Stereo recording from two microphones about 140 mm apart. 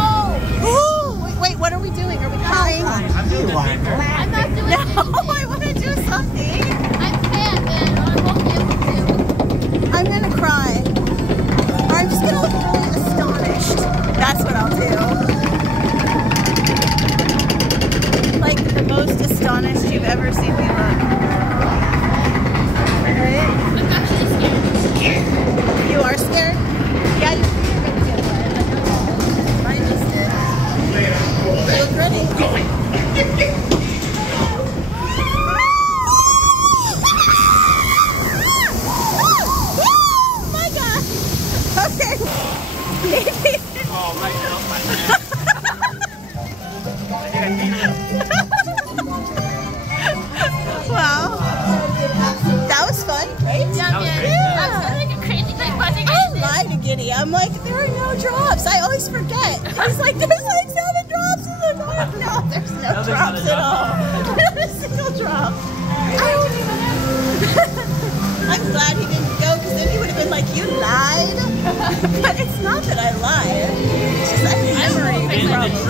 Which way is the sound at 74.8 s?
10° right (ahead or behind).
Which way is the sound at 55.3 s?
10° right (ahead or behind).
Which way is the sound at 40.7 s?
25° right (ahead or behind).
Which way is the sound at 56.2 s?
35° right (ahead or behind).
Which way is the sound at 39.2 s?
30° right (ahead or behind).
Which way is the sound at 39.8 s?
40° right (ahead or behind).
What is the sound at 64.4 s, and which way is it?
Music, 25° right (ahead or behind).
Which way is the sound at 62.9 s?
25° right (ahead or behind).